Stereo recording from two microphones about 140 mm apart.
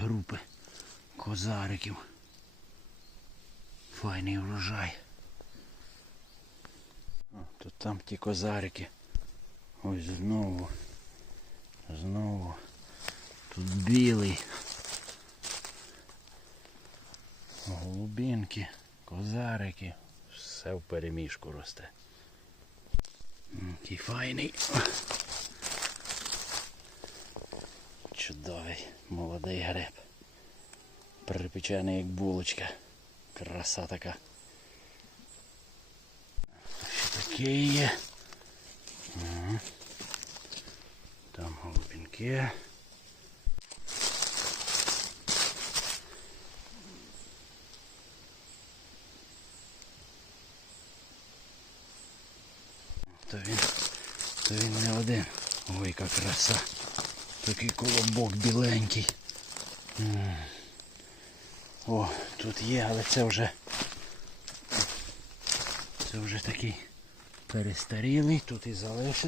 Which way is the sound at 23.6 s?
10° right (ahead or behind).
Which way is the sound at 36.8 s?
5° left (ahead or behind).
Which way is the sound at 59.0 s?
20° left (ahead or behind).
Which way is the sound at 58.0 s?
Centre (ahead or behind).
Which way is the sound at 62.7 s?
20° left (ahead or behind).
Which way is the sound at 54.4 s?
25° left (ahead or behind).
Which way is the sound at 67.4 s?
25° right (ahead or behind).